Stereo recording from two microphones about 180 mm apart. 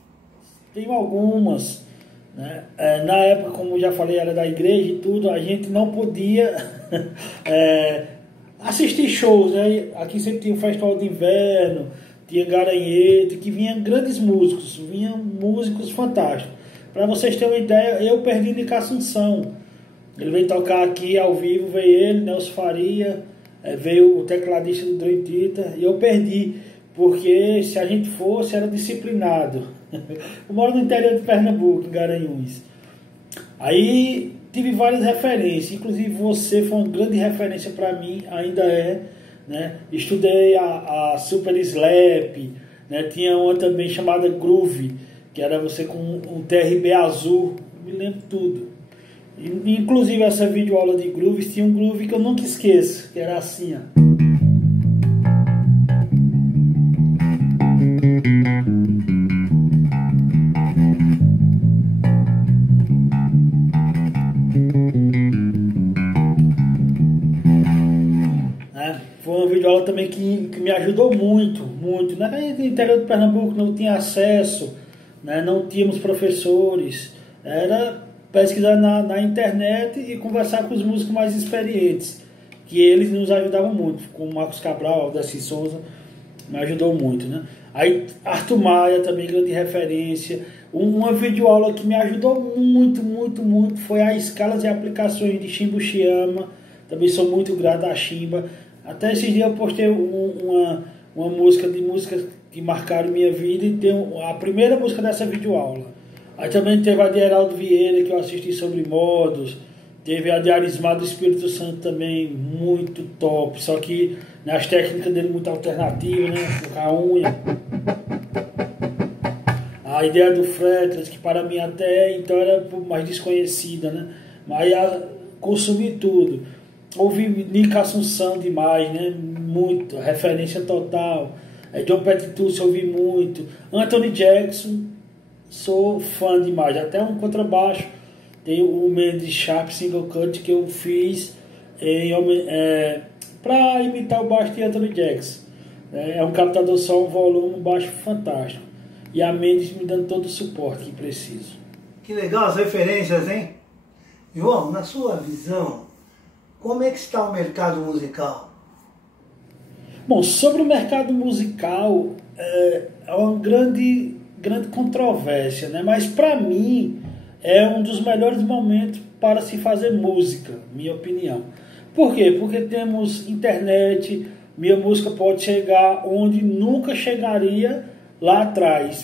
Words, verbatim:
Tenho algumas, né? É, na época, como já falei, era da igreja e tudo, a gente não podia é, assistir shows, né? Aqui sempre tinha um festival de inverno, tinha Garanhete, que vinha grandes músicos, vinham músicos fantásticos. Para vocês terem uma ideia, eu perdi de Assunção. Ele veio tocar aqui ao vivo, veio ele, Nelson Faria, é, veio o tecladista do Dream Theater, e eu perdi, porque se a gente fosse, era disciplinado. Eu moro no interior de Pernambuco, em Garanhuns. Aí tive várias referências, inclusive você foi uma grande referência para mim, ainda é, né? Estudei a, a Super Slap, né? Tinha uma também chamada Groove, que era você com um T R B azul, eu me lembro tudo. E, inclusive essa videoaula de grooves tinha um groove que eu nunca esqueço, que era assim, ó. Foi uma videoaula também que, que me ajudou muito, muito. No interior de Pernambuco não tinha acesso, né? Não tínhamos professores. Era pesquisar na, na internet e conversar com os músicos mais experientes, que eles nos ajudavam muito, como Marcos Cabral, Aldeci Souza, me ajudou muito, né? Aí Arthur Maia também, grande referência. Uma videoaula que me ajudou muito, muito, muito foi a escalas e aplicações de Shimbo Chiyama. Também sou muito grato a Shimba. Até esses dias eu postei um, uma, uma música de músicas que marcaram minha vida, e tem a primeira música dessa videoaula. Aí também teve a de Heraldo Vieira, que eu assisti sobre modos. Teve a de Arismar do Espírito Santo também, muito top. Só que né, as técnicas dele muito alternativas, né? A unha. A ideia do fretless, que para mim até então era mais desconhecida, né? Mas a, consumi tudo. Ouvi Nick Assunção demais, né? Muito, referência total. É, John Petrucci ouvi muito. Anthony Jackson, sou fã demais. Até um contrabaixo, tem o Mendes Sharp Single Cut que eu fiz é, para imitar o baixo de Anthony Jackson. É, é um captador só, um volume, um baixo fantástico. E a Mendes me dando todo o suporte que preciso. Que legal as referências, hein? João, na sua visão, como é que está o mercado musical? Bom, sobre o mercado musical, é, é uma grande, grande controvérsia, né? Mas para mim é um dos melhores momentos para se fazer música, minha opinião. Por quê? Porque temos internet, minha música pode chegar onde nunca chegaria lá atrás.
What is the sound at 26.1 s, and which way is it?
Speech, 45° left (ahead or behind).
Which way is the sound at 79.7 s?
Centre (ahead or behind).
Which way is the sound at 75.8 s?
45° left (ahead or behind).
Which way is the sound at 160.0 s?
Centre (ahead or behind).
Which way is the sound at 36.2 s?
50° left (ahead or behind).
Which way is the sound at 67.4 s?
Centre (ahead or behind).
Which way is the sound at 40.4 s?
Centre (ahead or behind).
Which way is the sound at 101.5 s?
Centre (ahead or behind).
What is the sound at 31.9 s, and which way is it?
Speech, 5° left (ahead or behind).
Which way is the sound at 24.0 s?
Centre (ahead or behind).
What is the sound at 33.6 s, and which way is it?
Speech, 40° left (ahead or behind).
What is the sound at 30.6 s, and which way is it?
Speech, 5° right (ahead or behind).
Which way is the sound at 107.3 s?
5° right (ahead or behind).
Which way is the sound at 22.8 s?
50° left (ahead or behind).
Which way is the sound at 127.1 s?
Centre (ahead or behind).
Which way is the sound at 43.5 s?
Centre (ahead or behind).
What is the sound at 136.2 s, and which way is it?
Speech, centre (ahead or behind).